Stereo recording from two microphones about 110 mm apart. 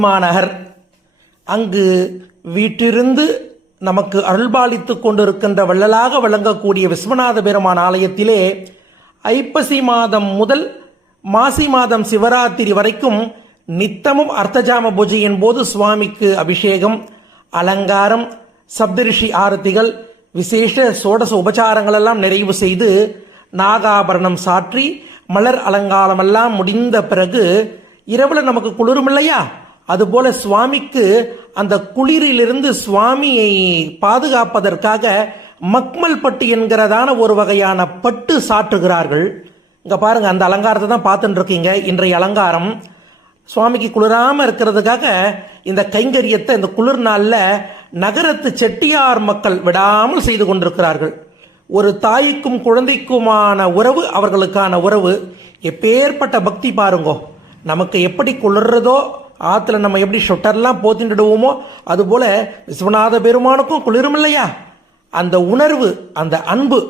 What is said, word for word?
மாநகர். அங்கு வீட்டிருந்து நமக்கு அருள்பாலித்து கொண்டிருக்கின்ற வள்ளலாக விளங்கக்கூடிய விஸ்வநாத பெருமான் ஆலயத்திலே ஐப்பசி மாதம் முதல் மாசி மாதம் சிவராத்திரி வரைக்கும் நித்தமும் அர்த்தஜாம பூஜையின் போது சுவாமிக்கு அபிஷேகம், அலங்காரம், சப்தரிஷி ஆரத்திகள், விசேஷ சோடச உபச்சாரங்கள் எல்லாம் நிறைவு செய்து நாகாபரணம் சாற்றி மலர் அலங்காரம் எல்லாம் முடிந்த பிறகு இரவுல நமக்கு குளிரும் இல்லையா, அதுபோல சுவாமிக்கு அந்த குளிரிலிருந்து சுவாமியை பாதுகாப்பதற்காக மக்மல் பட்டு என்கிறதான ஒரு வகையான பட்டு சாற்றுகிறார்கள். இங்க பாருங்க, அந்த அலங்காரத்தை தான் பார்த்துட்டு இருக்கீங்க. இன்றைய அலங்காரம் சுவாமிக்கு குளிராம இருக்கிறதுக்காக இந்த கைங்கரியத்தை இந்த குளிர் நாள்ல நகரத்து செட்டியார் மக்கள் விடாமல் செய்து கொண்டிருக்கிறார்கள். ஒரு தாய்க்கும் குழந்தைக்குமான உறவு அவர்களுக்கான உறவு. எப்பேற்பட்ட பக்தி பாருங்கோ. நமக்கு எப்படி குளிர்றதோ, ஆத்துல நம்ம எப்படி ஷொட்டர்லாம் போத்திடுவோமோ, அதுபோல விஸ்வநாத பெருமானுக்கும் குளிரும் இல்லையா, அந்த உணர்வு, அந்த அன்பு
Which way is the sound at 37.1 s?
20° right (ahead or behind).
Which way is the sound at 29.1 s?
30° right (ahead or behind).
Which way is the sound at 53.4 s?
30° right (ahead or behind).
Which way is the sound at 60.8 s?
20° right (ahead or behind).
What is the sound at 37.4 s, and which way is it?
A man's voice, 30° right (ahead or behind).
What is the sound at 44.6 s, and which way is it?
Speech, 25° right (ahead or behind).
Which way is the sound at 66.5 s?
20° right (ahead or behind).